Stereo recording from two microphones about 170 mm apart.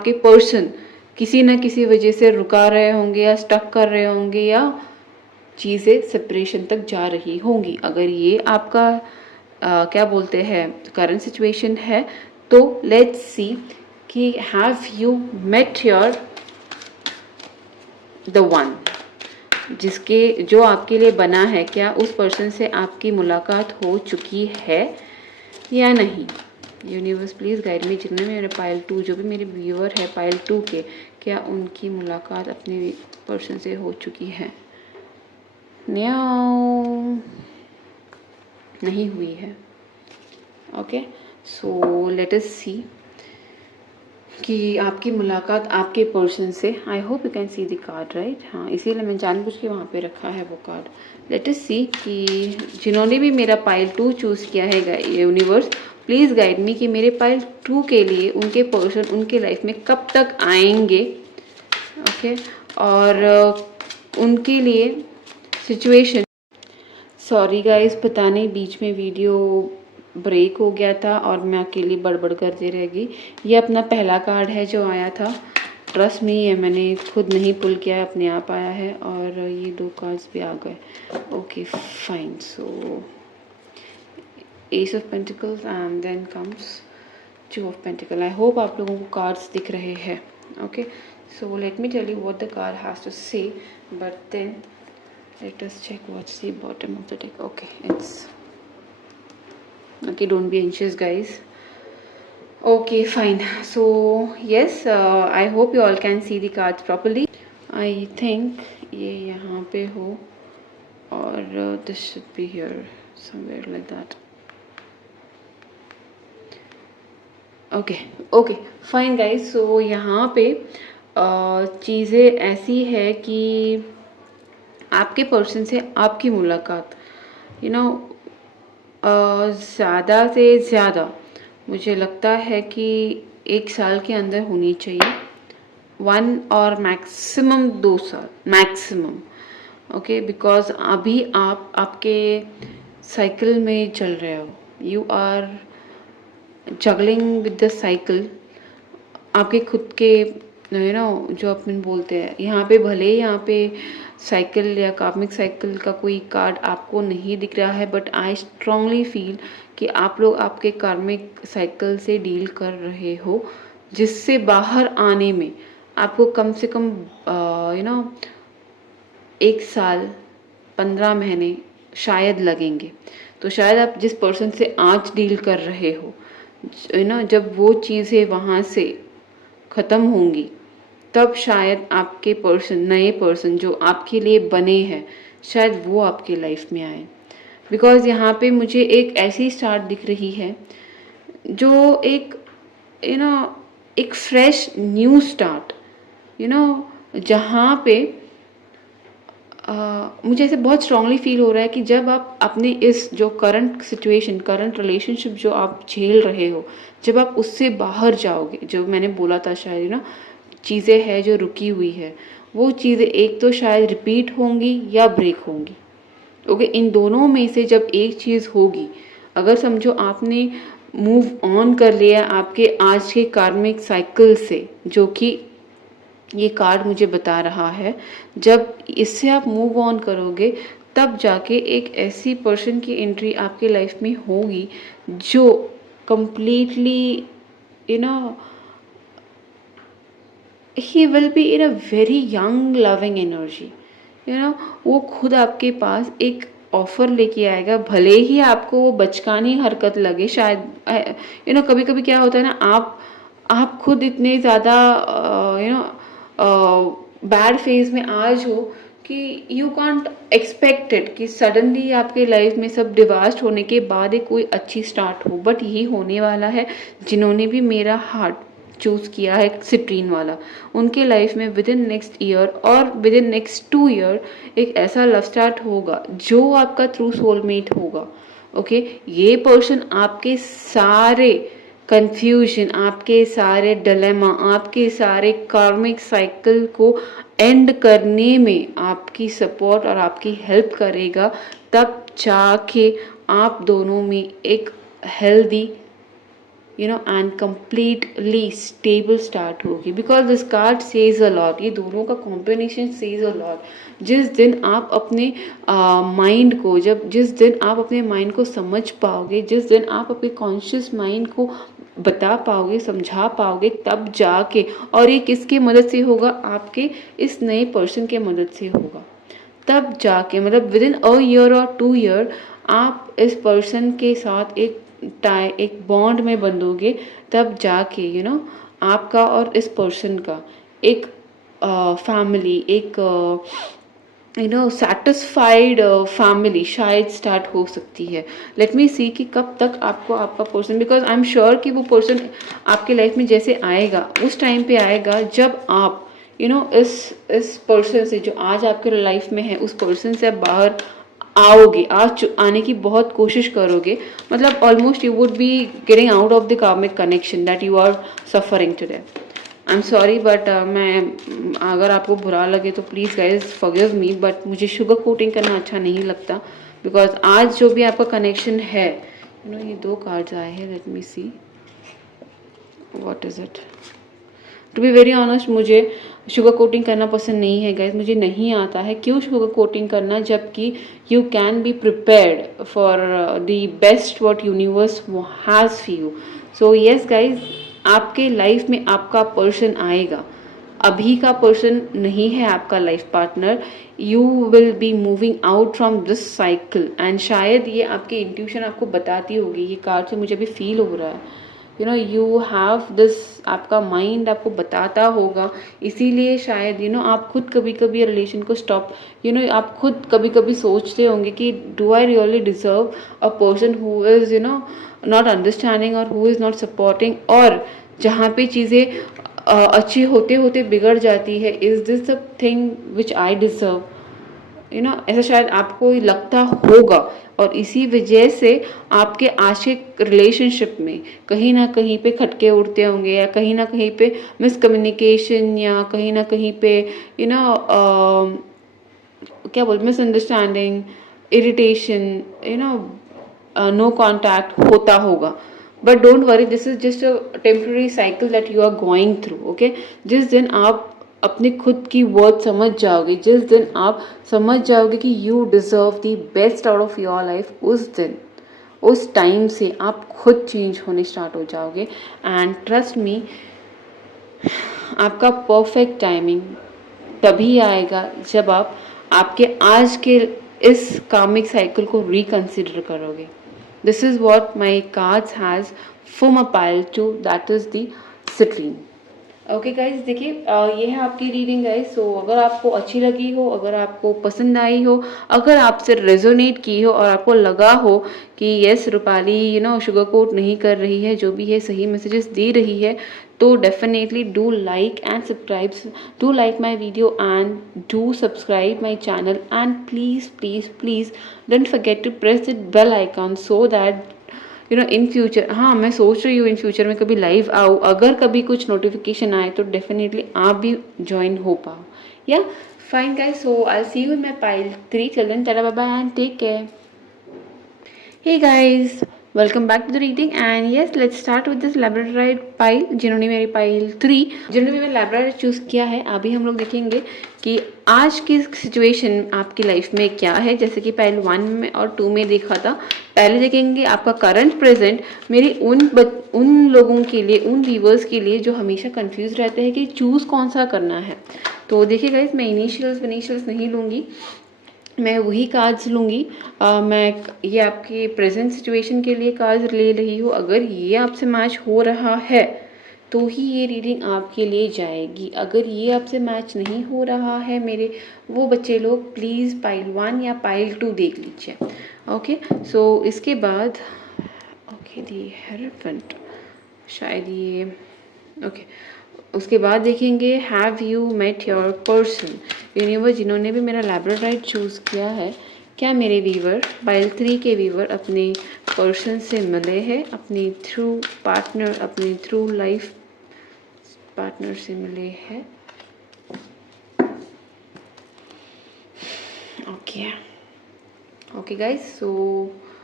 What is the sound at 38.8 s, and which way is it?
Speech, 65° right (ahead or behind).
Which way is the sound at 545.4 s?
40° right (ahead or behind).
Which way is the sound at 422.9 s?
35° right (ahead or behind).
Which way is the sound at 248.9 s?
40° right (ahead or behind).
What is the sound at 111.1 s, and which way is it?
Speech, 55° right (ahead or behind).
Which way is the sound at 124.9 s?
65° right (ahead or behind).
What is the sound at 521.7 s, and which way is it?
A woman's voice, 85° right.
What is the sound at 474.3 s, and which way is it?
Speech, 50° right (ahead or behind).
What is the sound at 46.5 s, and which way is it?
A woman's voice, 15° right (ahead or behind).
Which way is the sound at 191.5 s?
65° right (ahead or behind).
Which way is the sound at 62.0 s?
65° right (ahead or behind).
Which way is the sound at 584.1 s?
65° right (ahead or behind).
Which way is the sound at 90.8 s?
65° right (ahead or behind).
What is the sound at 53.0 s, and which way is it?
A woman's voice, 60° right (ahead or behind).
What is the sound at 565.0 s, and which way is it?
A woman's voice, 55° right (ahead or behind).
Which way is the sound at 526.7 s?
70° right (ahead or behind).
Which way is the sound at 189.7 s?
50° right (ahead or behind).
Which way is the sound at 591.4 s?
55° right (ahead or behind).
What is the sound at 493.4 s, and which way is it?
A woman's voice, 60° right (ahead or behind).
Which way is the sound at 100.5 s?
55° right (ahead or behind).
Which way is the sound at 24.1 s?
90° right.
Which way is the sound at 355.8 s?
55° right (ahead or behind).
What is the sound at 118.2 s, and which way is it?
Speech, 20° right (ahead or behind).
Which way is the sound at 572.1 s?
25° right (ahead or behind).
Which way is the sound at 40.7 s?
40° right (ahead or behind).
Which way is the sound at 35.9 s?
25° right (ahead or behind).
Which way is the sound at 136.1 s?
60° right (ahead or behind).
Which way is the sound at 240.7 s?
45° right (ahead or behind).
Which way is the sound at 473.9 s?
50° right (ahead or behind).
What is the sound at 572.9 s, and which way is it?
A woman's voice, 65° right (ahead or behind).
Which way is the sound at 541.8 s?
65° right (ahead or behind).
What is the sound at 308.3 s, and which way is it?
A woman's voice, 45° right (ahead or behind).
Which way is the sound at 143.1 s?
70° right (ahead or behind).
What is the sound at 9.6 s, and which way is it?
Speech, 65° right (ahead or behind).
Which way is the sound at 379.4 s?
35° right (ahead or behind).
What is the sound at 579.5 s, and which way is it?
A woman's voice, 65° right (ahead or behind).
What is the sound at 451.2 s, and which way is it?
A woman's voice, 40° right (ahead or behind).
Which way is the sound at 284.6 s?
55° right (ahead or behind).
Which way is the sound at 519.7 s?
75° right (ahead or behind).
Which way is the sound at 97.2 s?
20° right (ahead or behind).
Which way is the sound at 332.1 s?
45° right (ahead or behind).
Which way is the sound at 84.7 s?
50° right (ahead or behind).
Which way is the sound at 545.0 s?
50° right (ahead or behind).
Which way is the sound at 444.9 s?
50° right (ahead or behind).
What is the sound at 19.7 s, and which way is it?
Speech, 90° right.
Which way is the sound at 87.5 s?
50° right (ahead or behind).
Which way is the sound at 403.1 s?
30° right (ahead or behind).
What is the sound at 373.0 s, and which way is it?
A woman's voice, 50° right (ahead or behind).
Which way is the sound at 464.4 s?
45° right (ahead or behind).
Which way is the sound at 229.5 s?
30° right (ahead or behind).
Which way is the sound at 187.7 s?
60° right (ahead or behind).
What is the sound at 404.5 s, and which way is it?
A woman's voice, 50° right (ahead or behind).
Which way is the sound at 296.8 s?
45° right (ahead or behind).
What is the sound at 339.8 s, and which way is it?
A woman's voice, 30° right (ahead or behind).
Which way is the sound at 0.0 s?
70° right (ahead or behind).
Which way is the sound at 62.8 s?
70° right (ahead or behind).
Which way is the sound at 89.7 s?
50° right (ahead or behind).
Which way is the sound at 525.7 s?
40° right (ahead or behind).